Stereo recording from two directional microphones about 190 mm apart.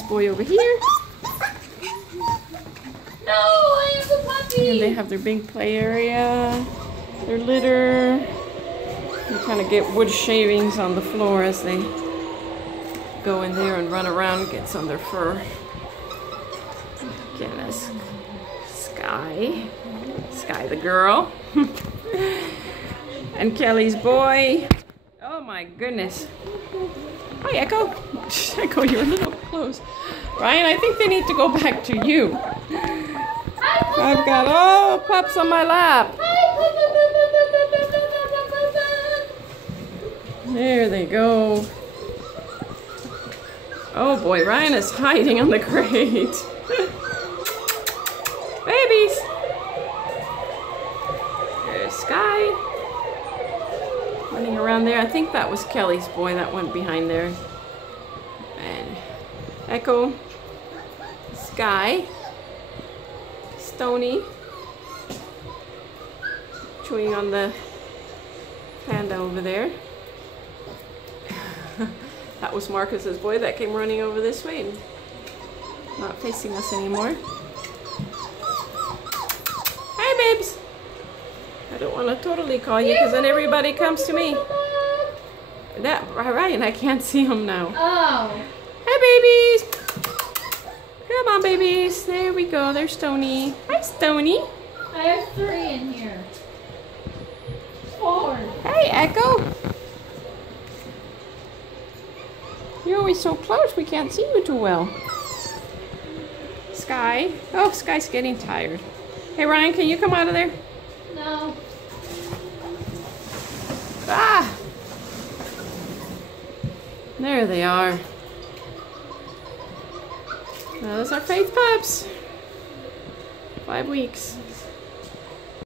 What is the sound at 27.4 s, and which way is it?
Speech, centre (ahead or behind).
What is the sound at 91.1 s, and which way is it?
A woman's voice, 5° right (ahead or behind).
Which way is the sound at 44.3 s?
Centre (ahead or behind).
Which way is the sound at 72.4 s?
5° right (ahead or behind).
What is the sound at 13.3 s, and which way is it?
A woman's voice, 5° right (ahead or behind).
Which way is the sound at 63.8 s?
Centre (ahead or behind).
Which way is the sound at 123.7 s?
Centre (ahead or behind).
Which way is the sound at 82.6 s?
5° right (ahead or behind).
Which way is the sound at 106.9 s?
5° right (ahead or behind).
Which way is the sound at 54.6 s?
Centre (ahead or behind).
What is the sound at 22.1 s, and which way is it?
Hoot, 10° right (ahead or behind).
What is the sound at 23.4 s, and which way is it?
A woman's voice, 10° right (ahead or behind).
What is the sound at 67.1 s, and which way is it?
A woman's voice, 5° right (ahead or behind).